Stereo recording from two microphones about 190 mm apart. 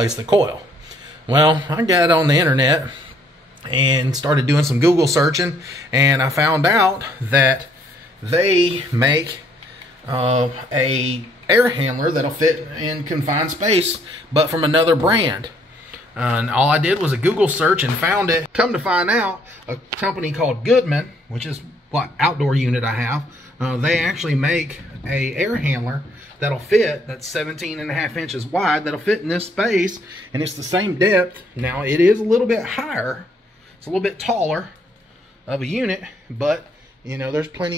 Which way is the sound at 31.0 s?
10° right (ahead or behind).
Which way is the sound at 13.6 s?
35° right (ahead or behind).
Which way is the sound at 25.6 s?
10° right (ahead or behind).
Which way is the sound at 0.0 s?
20° right (ahead or behind).